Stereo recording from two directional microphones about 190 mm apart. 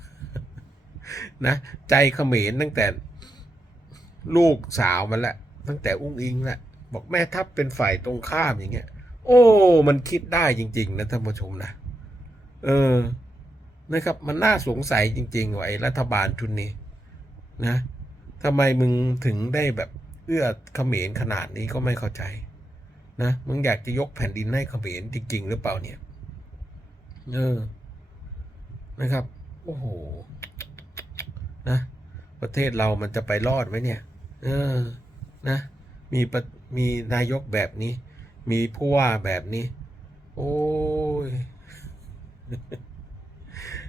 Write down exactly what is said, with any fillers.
นะใจเขมรตั้งแต่ลูกสาวมันแหละตั้งแต่อุ้งอิงแหละบอกแม่ทัพเป็นฝ่ายตรงข้ามอย่างเงี้ยโอ้มันคิดได้จริงๆนะท่านผู้ชมนะเออนะครับมันน่าสงสัยจริงๆว่าไอ้รัฐบาลชุดนี้นะทำไมมึงถึงได้แบบเอื้อเขมรขนาดนี้ก็ไม่เข้าใจนะมึงอยากจะยกแผ่นดินให้เขมรจริงๆหรือเปล่าเนี่ยเออนะครับโอ้โหนะประเทศเรามันจะไปรอดไหมเนี่ยเออนะมีมีนายกแบบนี้มีผู้ว่าแบบนี้โอ้ย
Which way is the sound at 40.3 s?
15° left (ahead or behind).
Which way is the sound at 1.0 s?
15° left (ahead or behind).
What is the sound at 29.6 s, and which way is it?
Rodents, 15° left (ahead or behind).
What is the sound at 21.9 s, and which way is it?
Speech, 15° left (ahead or behind).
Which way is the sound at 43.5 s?
15° left (ahead or behind).